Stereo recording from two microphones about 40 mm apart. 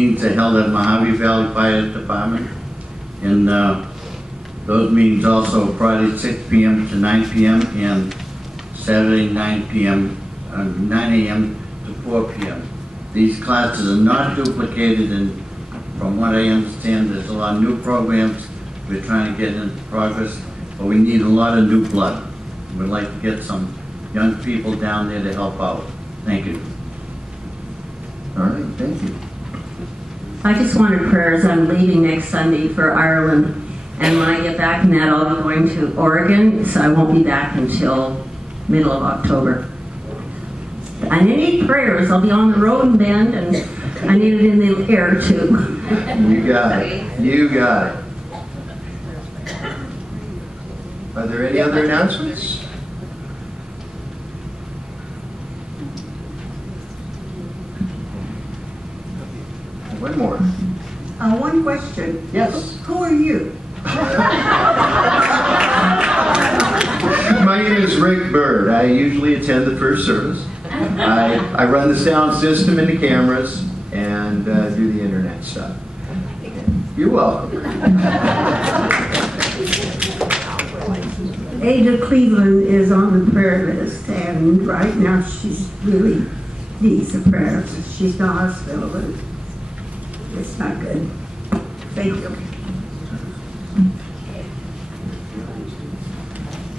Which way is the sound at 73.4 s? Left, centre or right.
Right.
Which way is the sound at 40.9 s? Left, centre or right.
Right.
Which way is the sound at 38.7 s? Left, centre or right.
Right.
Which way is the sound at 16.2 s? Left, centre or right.
Right.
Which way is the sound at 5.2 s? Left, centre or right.
Right.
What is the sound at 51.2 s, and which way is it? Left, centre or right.
Speech, right.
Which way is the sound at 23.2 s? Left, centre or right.
Right.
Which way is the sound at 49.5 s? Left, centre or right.
Centre.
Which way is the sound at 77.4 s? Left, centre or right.
Centre.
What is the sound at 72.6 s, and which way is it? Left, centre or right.
A man's voice, right.